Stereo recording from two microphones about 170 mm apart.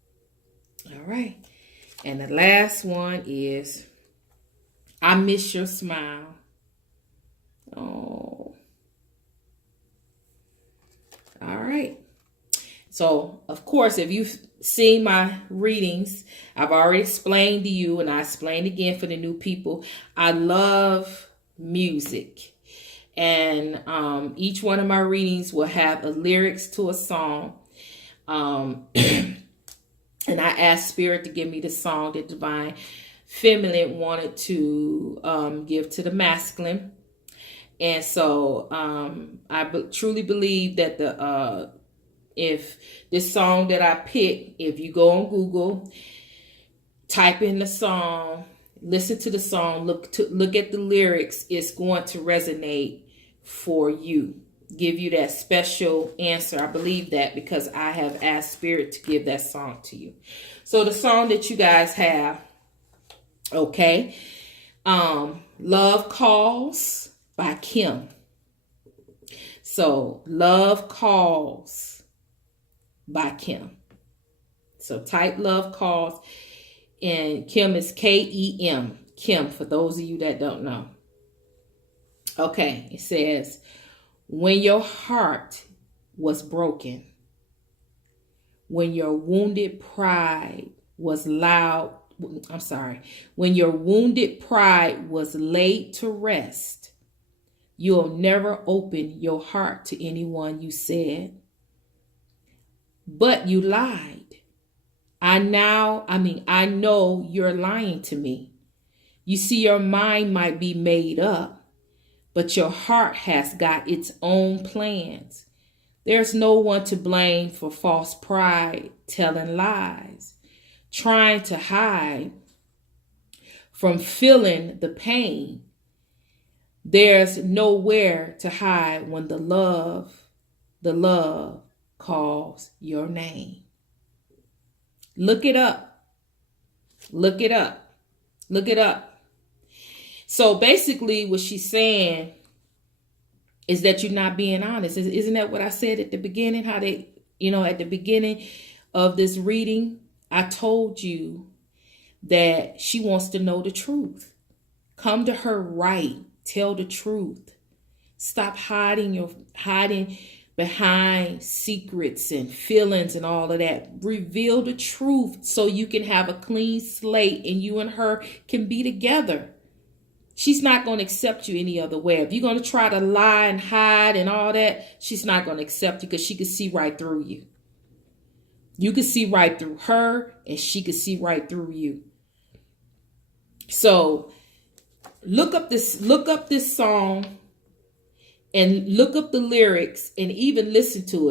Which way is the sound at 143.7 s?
40° right (ahead or behind).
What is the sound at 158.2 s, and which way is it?
A woman's voice, 40° right (ahead or behind).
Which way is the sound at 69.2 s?
40° right (ahead or behind).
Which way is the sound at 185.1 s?
40° right (ahead or behind).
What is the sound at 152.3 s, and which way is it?
A woman's voice, 40° right (ahead or behind).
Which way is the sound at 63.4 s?
40° right (ahead or behind).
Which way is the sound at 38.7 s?
40° right (ahead or behind).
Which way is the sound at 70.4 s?
35° right (ahead or behind).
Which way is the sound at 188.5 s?
40° right (ahead or behind).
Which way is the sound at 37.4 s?
40° right (ahead or behind).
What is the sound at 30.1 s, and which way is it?
Speech, 40° right (ahead or behind).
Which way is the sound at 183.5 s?
40° right (ahead or behind).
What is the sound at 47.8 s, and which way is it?
Speech, 35° right (ahead or behind).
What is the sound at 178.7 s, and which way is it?
A woman's voice, 35° right (ahead or behind).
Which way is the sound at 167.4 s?
40° right (ahead or behind).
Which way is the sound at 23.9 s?
40° right (ahead or behind).